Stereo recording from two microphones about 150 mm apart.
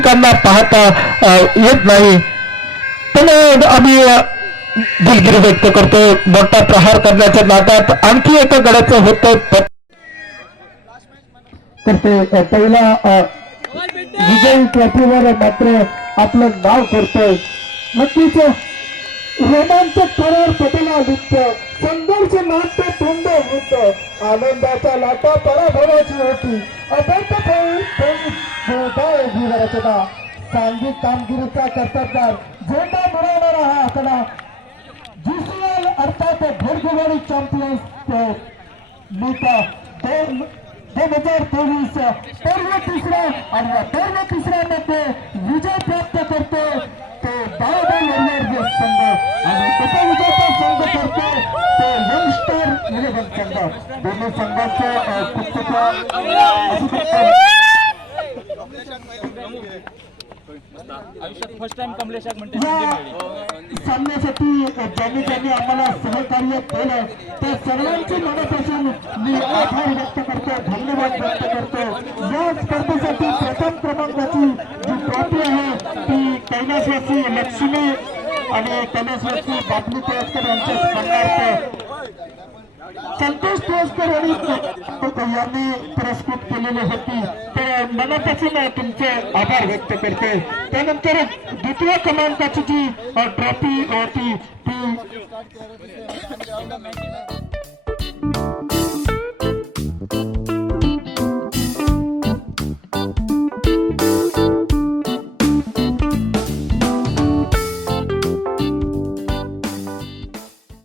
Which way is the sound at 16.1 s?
35° left (ahead or behind).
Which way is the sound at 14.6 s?
60° left (ahead or behind).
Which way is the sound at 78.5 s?
50° right (ahead or behind).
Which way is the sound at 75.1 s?
30° right (ahead or behind).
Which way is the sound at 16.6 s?
30° left (ahead or behind).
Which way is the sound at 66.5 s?
45° left (ahead or behind).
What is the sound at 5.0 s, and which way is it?
Music, 35° right (ahead or behind).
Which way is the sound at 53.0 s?
35° left (ahead or behind).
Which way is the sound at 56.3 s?
15° right (ahead or behind).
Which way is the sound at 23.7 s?
50° left (ahead or behind).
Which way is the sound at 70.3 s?
30° left (ahead or behind).